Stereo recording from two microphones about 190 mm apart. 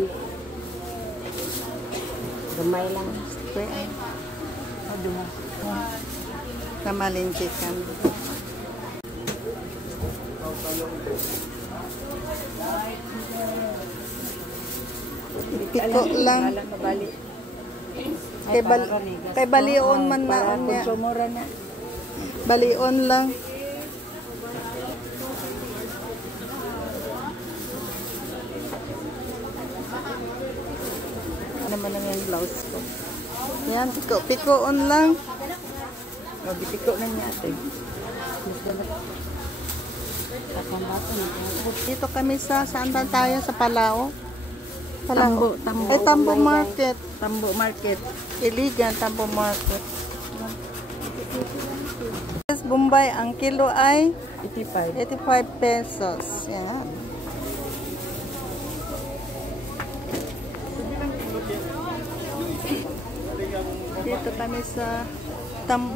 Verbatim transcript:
Gamay lang. Square. Aduh. Kamalingki kami. Piko lang. Kay, bal kay balion man na. na. Balion lang. Ano man lang yung blouse ko. Yan, piko. Pikoon lang. O, piko na niya ate. Dito kami sa, saan ba tayo? Sa Palao? Palao. Tambo, Tambo. Ay, Tambo Market. Tambo Market. Iligan, Tambo Market. Yes, Bombay, ang kilo ay eighty-five. eighty-five pesos. Yan. Dito kami sa Tambo.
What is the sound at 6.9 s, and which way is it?
Speech, 5° left (ahead or behind).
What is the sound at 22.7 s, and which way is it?
Speech, 10° left (ahead or behind).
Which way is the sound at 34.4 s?
10° left (ahead or behind).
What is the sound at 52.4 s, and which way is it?
A woman's voice, 25° left (ahead or behind).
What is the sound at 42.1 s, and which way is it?
Speech, 5° left (ahead or behind).